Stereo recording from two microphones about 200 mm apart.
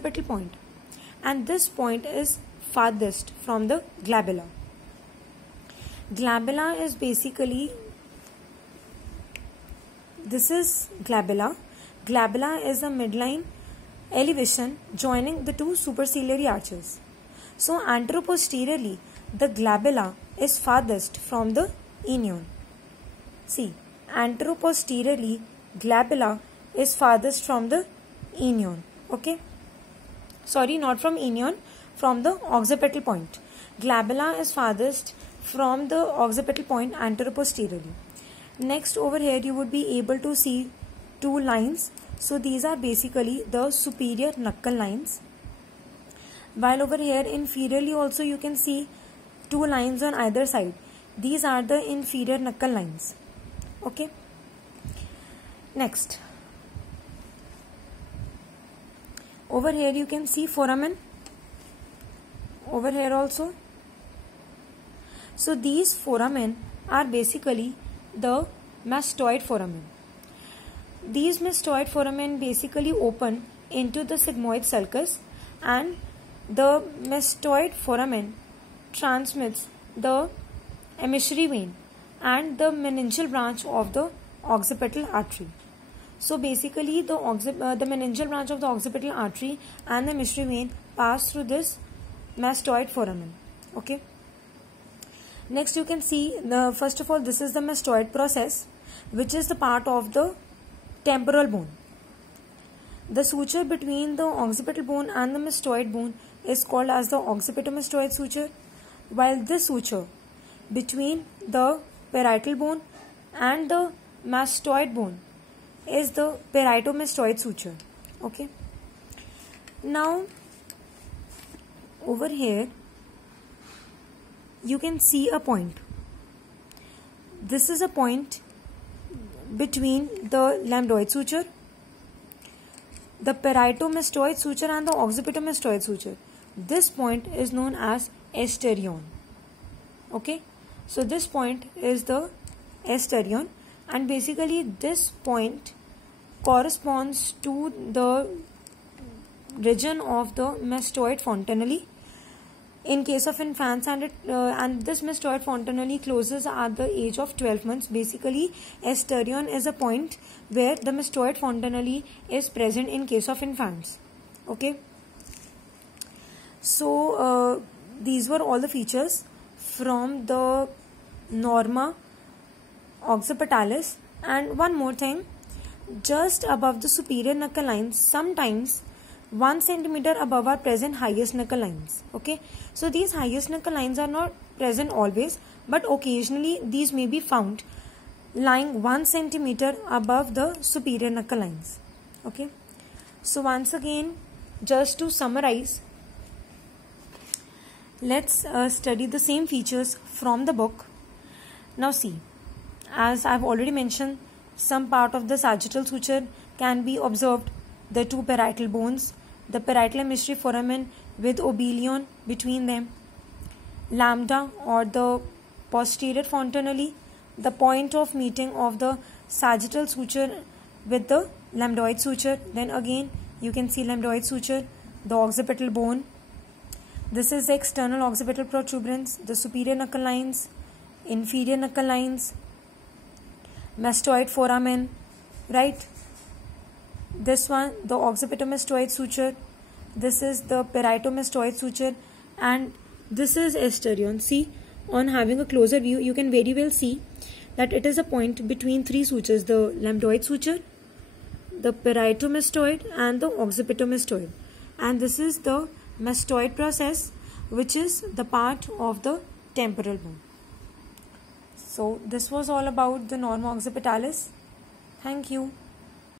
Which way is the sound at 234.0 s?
15° left (ahead or behind).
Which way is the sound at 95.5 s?
10° left (ahead or behind).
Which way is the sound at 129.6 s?
10° left (ahead or behind).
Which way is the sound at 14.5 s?
15° left (ahead or behind).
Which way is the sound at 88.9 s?
10° left (ahead or behind).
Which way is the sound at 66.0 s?
10° left (ahead or behind).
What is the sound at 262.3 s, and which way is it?
Speech, centre (ahead or behind).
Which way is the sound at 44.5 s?
10° left (ahead or behind).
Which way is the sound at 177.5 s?
10° left (ahead or behind).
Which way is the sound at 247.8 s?
Centre (ahead or behind).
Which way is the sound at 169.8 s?
Centre (ahead or behind).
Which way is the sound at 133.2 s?
10° left (ahead or behind).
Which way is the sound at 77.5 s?
10° left (ahead or behind).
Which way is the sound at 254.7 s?
15° left (ahead or behind).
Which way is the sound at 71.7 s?
5° left (ahead or behind).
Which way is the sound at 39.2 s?
15° left (ahead or behind).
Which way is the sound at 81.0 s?
5° left (ahead or behind).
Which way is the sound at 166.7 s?
15° left (ahead or behind).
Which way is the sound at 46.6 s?
10° left (ahead or behind).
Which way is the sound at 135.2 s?
15° left (ahead or behind).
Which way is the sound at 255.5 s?
10° left (ahead or behind).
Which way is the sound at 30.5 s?
5° left (ahead or behind).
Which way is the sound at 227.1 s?
10° left (ahead or behind).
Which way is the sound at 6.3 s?
10° left (ahead or behind).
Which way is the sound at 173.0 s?
5° left (ahead or behind).